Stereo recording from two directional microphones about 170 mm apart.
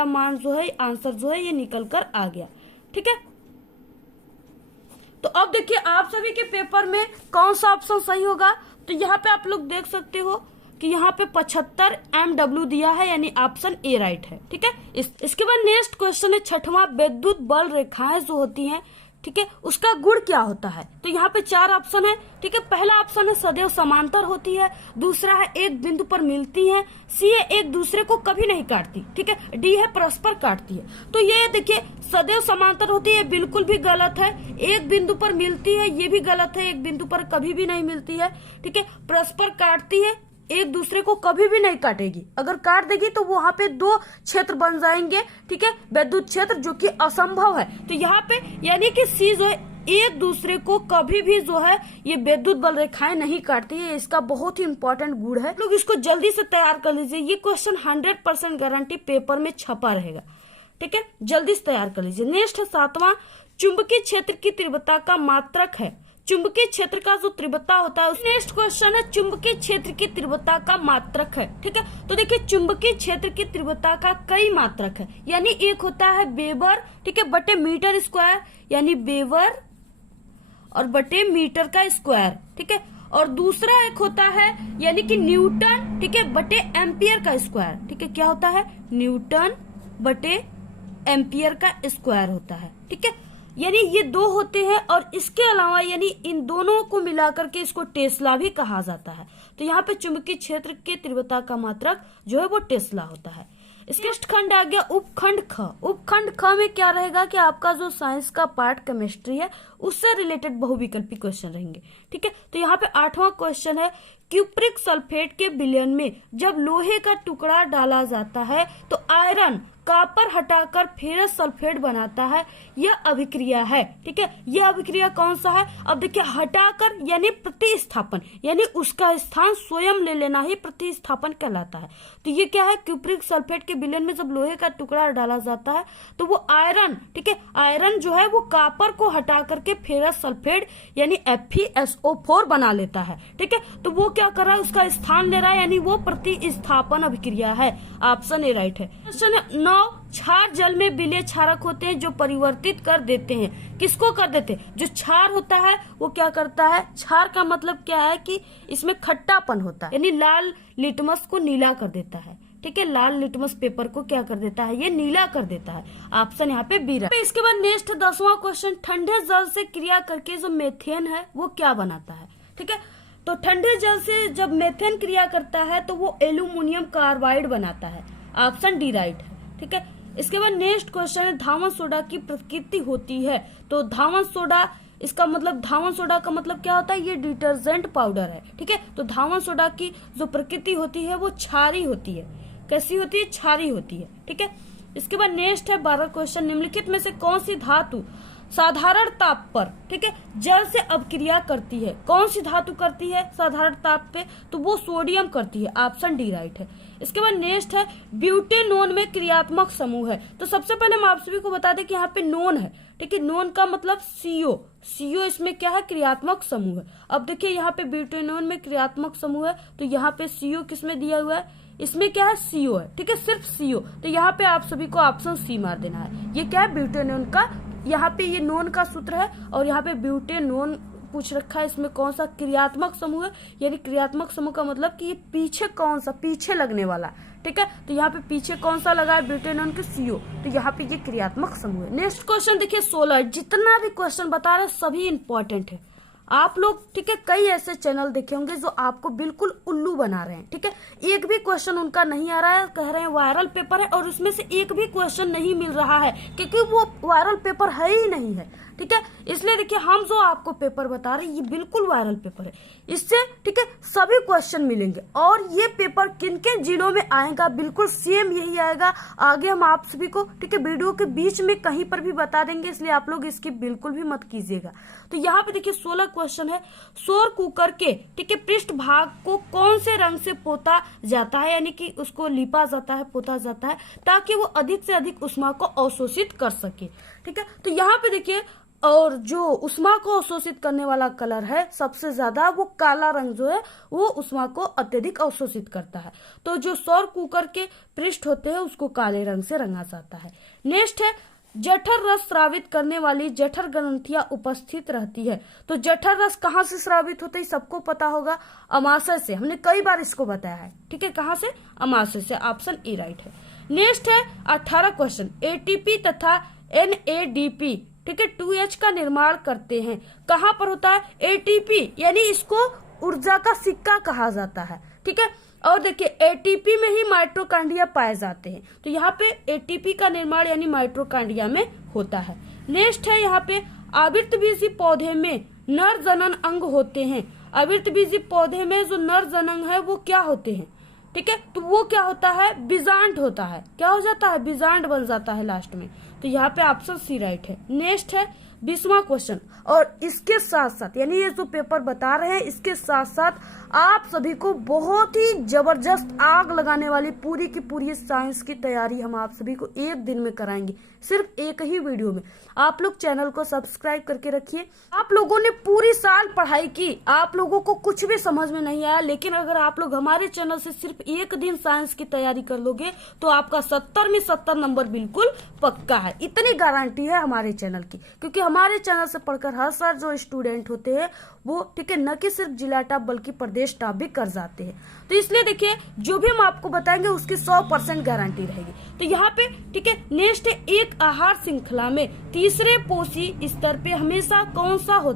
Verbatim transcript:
मान जो है आंसर जो है ये निकल कर आ गया। ठीक है, तो अब देखिए आप सभी के पेपर में कौन सा ऑप्शन सही होगा। तो यहाँ पे आप लोग देख सकते हो कि यहाँ पे पचहत्तर एम डब्ल्यू दिया है, यानी ऑप्शन ए राइट है। ठीक है, इस, इसके बाद नेक्स्ट क्वेश्चन है छठवां, विद्युत बल रेखाएं जो होती हैं, ठीक है, उसका गुण क्या होता है। तो यहाँ पे चार ऑप्शन है। ठीक है, पहला ऑप्शन है सदैव समांतर होती है, दूसरा है एक बिंदु पर मिलती है, सी है एक दूसरे को कभी नहीं काटती, ठीक है, डी है परस्पर काटती है। तो ये देखिए सदैव समांतर होती है बिल्कुल भी गलत है, एक बिंदु पर मिलती है ये भी गलत है, एक बिंदु पर कभी भी नहीं मिलती है। ठीक है, परस्पर काटती है, एक दूसरे को कभी भी नहीं काटेगी, अगर काट देगी तो वहां पे दो क्षेत्र बन जाएंगे। ठीक है, विद्युत क्षेत्र, जो कि असंभव है। तो यहाँ पे यानी कि सी जो है एक दूसरे को कभी भी जो है ये विद्युत बल रेखाएं नहीं काटती है, इसका बहुत ही इंपॉर्टेंट गुण है। लोग इसको जल्दी से तैयार कर लीजिए, ये question hundred percent guarantee paper में छपा रहेगा। ठीक है, जल्दी से तैयार कर लीजिए। नेक्स्ट है सातवां, चुंबकीय क्षेत्र की तीव्रता का मात्रक है। चुंबकीय क्षेत्र का जो तीव्रता होता है, नेक्स्ट क्वेश्चन है चुंबकीय क्षेत्र की तीव्रता का मात्रक है। ठीक है, तो देखिए चुंबकीय क्षेत्र की तीव्रता का कई मात्रक है, यानी एक होता है वेबर, ठीक है, बटे मीटर स्क्वायर, यानी वेबर और बटे मीटर का स्क्वायर। ठीक है, और दूसरा एक होता है यानी कि न्यूटन, ठीक है, बटे एम्पियर का स्क्वायर। ठीक है, क्या होता है, न्यूटन बटे एम्पियर का स्क्वायर होता है। ठीक है, यानी ये दो होते हैं, और इसके अलावा यानी इन दोनों को मिलाकर के इसको टेस्ला भी कहा जाता है। तो यहाँ पे चुंबकीय क्षेत्र के तीव्रता का मात्रक जो है वो टेस्ला होता है। इसके खंड आ गया उपखंड ख। उपखंड ख में क्या रहेगा कि आपका जो साइंस का पार्ट केमिस्ट्री है उससे रिलेटेड बहुविकल्पी क्वेश्चन रहेंगे। ठीक है, तो यहाँ पे आठवां क्वेश्चन है क्यूप्रिक सल्फेट के विलयन में जब लोहे का टुकड़ा डाला जाता है तो आयरन कॉपर हटाकर फेरस सल्फेट बनाता है, यह अभिक्रिया है। ठीक है, यह अभिक्रिया कौन सा है। अब देखिए हटाकर यानी प्रतिस्थापन, यानी उसका स्थान स्वयं ले लेना ही प्रतिस्थापन कहलाता है। तो ये क्या है, क्यूप्रिक सल्फेट के विलयन में जब लोहे का टुकड़ा डाला जाता है तो वो आयरन, ठीक है, आयरन जो है वो कॉपर को हटा करके फेरस सल्फेट यानी F E S O four बना लेता है। ठीक है, तो वो क्या कर रहा है, उसका स्थान ले रहा है, यानी वो प्रतिस्थापन अभिक्रिया है। ऑप्शन ए राइट है। क्वेश्चन है नौ, क्षार जल में विलय क्षारक होते हैं जो परिवर्तित कर देते हैं। किसको कर देते हैं, जो क्षार होता है वो क्या करता है, क्षार का मतलब क्या है कि इसमें खट्टापन होता है, यानी लाल लिटमस को नीला कर देता है। ठीक है, लाल लिटमस पेपर को क्या कर देता है, ये नीला कर देता है। ऑप्शन यहाँ पे बी है। इसके बाद नेक्स्ट दसवां क्वेश्चन, ठंडे जल से क्रिया करके जो मेथेन है वो क्या बनाता है। ठीक है, तो ठंडे जल से जब मेथेन क्रिया करता है तो वो एल्यूमिनियम कार्बाइड बनाता है। ऑप्शन डी राइट है। ठीक है, इसके बाद नेक्स्ट क्वेश्चन है धावन सोडा की प्रकृति होती है। तो धावन सोडा, इसका मतलब धावन सोडा का मतलब क्या होता है, ये डिटर्जेंट पाउडर है। ठीक है, तो धावन सोडा की जो प्रकृति होती है वो क्षारीय होती है। कैसी होती है, क्षारीय होती है। ठीक है, इसके बाद नेक्स्ट है बारह क्वेश्चन, निम्नलिखित में से कौन सी धातु साधारण ताप पर, ठीक है, जल से अपक्रिया करती है। कौन सी धातु करती है साधारण ताप पे? तो वो सोडियम करती है। ऑप्शन डी राइट है। इसके बाद नेक्स्ट है ब्यूटेनोन में क्रियात्मक समूह है। तो सबसे पहले हम आप सभी को बता दें कि यहाँ पे नोन है, ठीक है। नोन का मतलब सीओ, सीओ इसमें क्या है? क्रियात्मक समूह है। अब देखिए यहाँ पे ब्यूटेनोन में क्रियात्मक समूह है, तो यहाँ पे सीओ किसमें दिया हुआ है? इसमें क्या है? सीओ है, ठीक है, सिर्फ सीओ। तो यहाँ पे आप सभी को ऑप्शन सी मार देना है। ये क्या है? ब्यूटेनोन का, यहाँ पे ये नोन का सूत्र है और यहाँ पे ब्यूटेनोन पूछ रखा है। इसमें कौन सा क्रियात्मक समूह है? यानी क्रियात्मक समूह का मतलब कि ये पीछे कौन सा, पीछे लगने वाला, ठीक है। तो यहाँ पे पीछे कौन सा लगा है? ब्यूटेनोन के सीओ। तो यहाँ पे ये क्रियात्मक समूह है। नेक्स्ट क्वेश्चन देखिए सोलह। जितना भी क्वेश्चन बता रहे सभी इंपॉर्टेंट है। आप लोग, ठीक है, कई ऐसे चैनल देखे होंगे जो आपको बिल्कुल उल्लू बना रहे हैं, ठीक है। एक भी क्वेश्चन उनका नहीं आ रहा है, कह रहे हैं वायरल पेपर है, और उसमें से एक भी क्वेश्चन नहीं मिल रहा है क्योंकि वो वायरल पेपर है ही नहीं है, ठीक है। इसलिए देखिए हम जो आपको पेपर बता रहे हैं ये बिल्कुल वायरल पेपर है। इससे, ठीक है, सभी क्वेश्चन मिलेंगे। और ये पेपर किन किन जिलों में आएगा? बिल्कुल सेम यही आएगा। आगे हम आप सभी को, ठीक है, वीडियो के बीच में कहीं पर भी बता देंगे, इसलिए आप लोग इसकी बिल्कुल भी मत कीजिएगा। तो यहाँ पे देखिए सोलह क्वेश्चन है। सौर कुकर के, ठीक है, पृष्ठ भाग को कौन से रंग से पोता जाता है? यानी कि उसको लिपा जाता है, पोता जाता है, ताकि वो अधिक से अधिक ऊष्मा को अवशोषित कर सके, ठीक है। तो यहाँ पे देखिए, और जो ऊष्मा को अवशोषित करने वाला कलर है सबसे ज्यादा, वो काला रंग जो है वो ऊष्मा को अत्यधिक अवशोषित करता है। तो जो सौर कुकर के पृष्ठ होते हैं उसको काले रंग से रंगा जाता है। नेक्स्ट है जठर रस स्रावित करने वाली जठर ग्रंथियां उपस्थित रहती है। तो जठर रस कहाँ से स्रावित होते है? सबको पता होगा, अमाशय से। हमने कई बार इसको बताया है, ठीक है। कहाँ से? अमाशय से। ऑप्शन ए राइट है। नेक्स्ट है अठारह क्वेश्चन। एटीपी तथा एनएडीपी, ठीक है, टू एच का निर्माण करते हैं। कहाँ पर होता है? एटीपी, यानी इसको ऊर्जा का सिक्का कहा जाता है, ठीक है। और देखिए एटीपी में ही माइटोकॉन्ड्रिया पाए जाते हैं। तो यहाँ पे एटीपी का निर्माण यानी माइटोकॉन्ड्रिया में होता है। नेक्स्ट है यहाँ पे आवृतबीजी पौधे में नर जनन अंग होते हैं। आवृतबीजी पौधे में जो नर जनन है वो क्या होते हैं? ठीक है, तो वो क्या होता है? बीजांड होता है। क्या हो जाता है? बीजांड बन जाता है लास्ट में। तो यहाँ पे ऑप्शन सी राइट है। नेक्स्ट है बीसवां क्वेश्चन। और इसके साथ साथ यानी ये जो पेपर बता रहे हैं इसके साथ साथ आप सभी को बहुत ही जबरदस्त आग लगाने वाली पूरी की पूरी साइंस की तैयारी हम आप सभी को एक दिन में कराएंगे, सिर्फ एक ही वीडियो में। आप लोग चैनल को सब्सक्राइब करके रखिए। आप लोगों ने पूरी साल पढ़ाई की, आप लोगों को कुछ भी समझ में नहीं आया, लेकिन अगर आप लोग हमारे चैनल से सिर्फ एक दिन साइंस की तैयारी कर लोगे तो आपका सत्तर में सत्तर नंबर बिल्कुल पक्का है। इतनी गारंटी है हमारे चैनल की, क्योंकि हमारे चैनल से पढ़कर हर साल जो स्टूडेंट होते हैं वो ठीक है न कि सिर्फ जिला टॉप बल्कि प्रदेश टॉप भी कर जाते हैं। तो इसलिए देखिए जो भी हम आपको बताएंगे उसकी सौ परसेंट गारंटी रहेगी। तो यहाँ पे ठीक है नेक्स्ट एक आहार श्रृंखला में तीसरे पोषी स्तर पे हमेशा कौन सा होता है?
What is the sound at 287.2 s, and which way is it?
A woman's voice, 15° left (ahead or behind).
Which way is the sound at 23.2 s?
45° left (ahead or behind).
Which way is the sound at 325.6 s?
30° left (ahead or behind).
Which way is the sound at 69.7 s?
45° left (ahead or behind).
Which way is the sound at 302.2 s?
30° left (ahead or behind).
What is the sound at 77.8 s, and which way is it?
Speech, 50° left (ahead or behind).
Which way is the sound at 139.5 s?
45° left (ahead or behind).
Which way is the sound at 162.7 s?
45° left (ahead or behind).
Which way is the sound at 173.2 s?
40° left (ahead or behind).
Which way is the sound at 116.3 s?
45° left (ahead or behind).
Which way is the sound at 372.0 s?
30° left (ahead or behind).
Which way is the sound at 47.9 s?
40° left (ahead or behind).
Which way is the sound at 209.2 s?
30° left (ahead or behind).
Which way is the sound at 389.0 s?
35° left (ahead or behind).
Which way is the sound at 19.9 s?
20° left (ahead or behind).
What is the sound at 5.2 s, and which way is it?
A woman's voice, 40° left (ahead or behind).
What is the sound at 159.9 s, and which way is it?
A woman's voice, 45° left (ahead or behind).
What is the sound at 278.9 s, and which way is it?
A woman's voice, 40° left (ahead or behind).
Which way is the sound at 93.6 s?
40° left (ahead or behind).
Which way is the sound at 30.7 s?
30° left (ahead or behind).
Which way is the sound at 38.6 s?
45° left (ahead or behind).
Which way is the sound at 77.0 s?
30° left (ahead or behind).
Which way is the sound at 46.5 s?
20° left (ahead or behind).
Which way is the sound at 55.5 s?
40° left (ahead or behind).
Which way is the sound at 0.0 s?
40° left (ahead or behind).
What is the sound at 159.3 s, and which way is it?
A woman's voice, 20° left (ahead or behind).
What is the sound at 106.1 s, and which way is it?
A woman's voice, 25° left (ahead or behind).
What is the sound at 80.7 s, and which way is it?
Speech, 50° left (ahead or behind).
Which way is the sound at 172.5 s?
30° left (ahead or behind).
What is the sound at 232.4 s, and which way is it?
A woman's voice, 25° left (ahead or behind).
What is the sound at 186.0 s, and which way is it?
A woman's voice, 35° left (ahead or behind).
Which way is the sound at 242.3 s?
35° left (ahead or behind).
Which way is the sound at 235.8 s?
20° left (ahead or behind).